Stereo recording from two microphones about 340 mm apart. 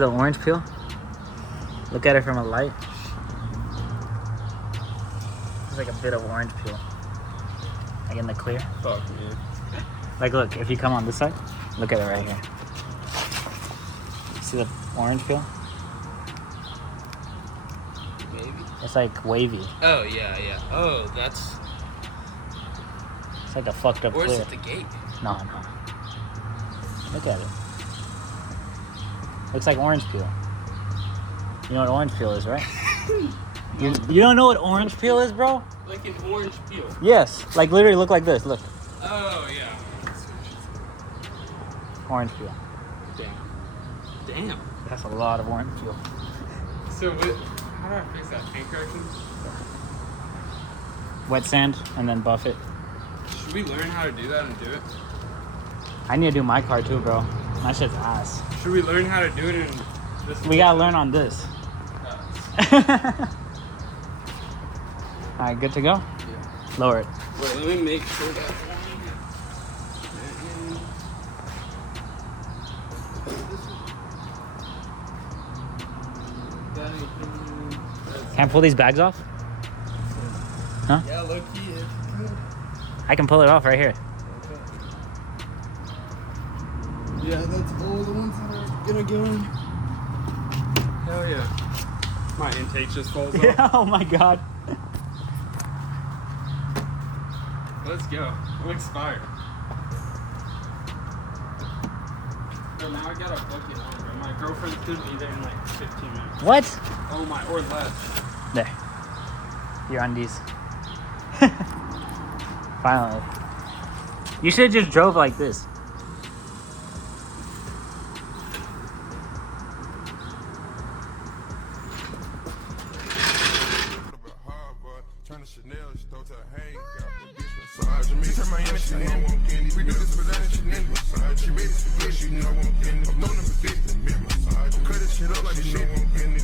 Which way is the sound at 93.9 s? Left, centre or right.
Right.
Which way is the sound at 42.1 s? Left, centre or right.
Centre.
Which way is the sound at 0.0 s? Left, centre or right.
Centre.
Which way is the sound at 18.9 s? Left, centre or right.
Right.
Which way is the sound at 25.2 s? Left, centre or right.
Centre.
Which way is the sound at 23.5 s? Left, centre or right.
Right.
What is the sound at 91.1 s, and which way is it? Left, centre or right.
Speech, centre.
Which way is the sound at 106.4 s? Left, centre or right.
Centre.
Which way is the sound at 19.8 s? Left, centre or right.
Right.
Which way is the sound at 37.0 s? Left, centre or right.
Centre.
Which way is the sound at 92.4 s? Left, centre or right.
Centre.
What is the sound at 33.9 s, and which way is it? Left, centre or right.
Speech, centre.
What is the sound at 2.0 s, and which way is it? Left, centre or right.
Speech, centre.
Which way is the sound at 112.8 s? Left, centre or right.
Centre.